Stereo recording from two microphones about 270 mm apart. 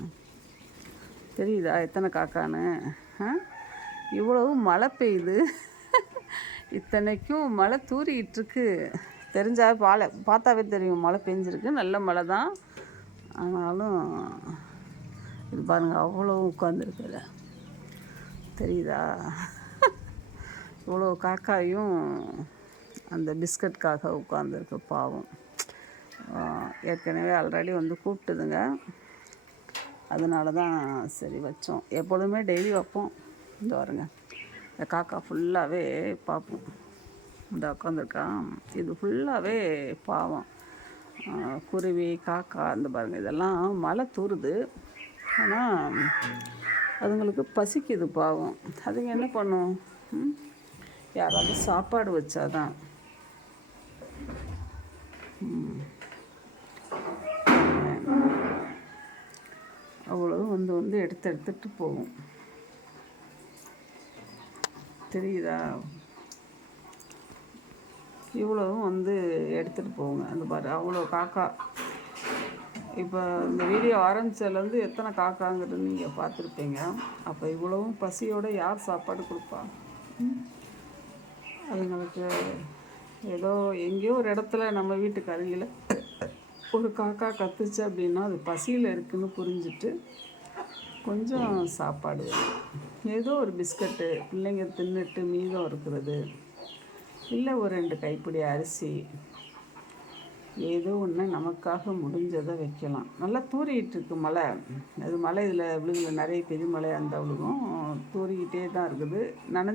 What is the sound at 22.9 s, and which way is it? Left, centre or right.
Speech, centre.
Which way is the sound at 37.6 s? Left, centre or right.
Centre.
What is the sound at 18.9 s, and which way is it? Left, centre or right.
Speech, centre.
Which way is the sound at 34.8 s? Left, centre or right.
Centre.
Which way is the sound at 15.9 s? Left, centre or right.
Right.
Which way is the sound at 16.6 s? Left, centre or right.
Centre.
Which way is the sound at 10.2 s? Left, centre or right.
Right.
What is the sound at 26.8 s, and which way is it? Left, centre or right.
Speech, centre.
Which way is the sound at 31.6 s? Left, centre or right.
Centre.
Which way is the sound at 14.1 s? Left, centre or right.
Centre.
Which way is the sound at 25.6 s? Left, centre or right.
Centre.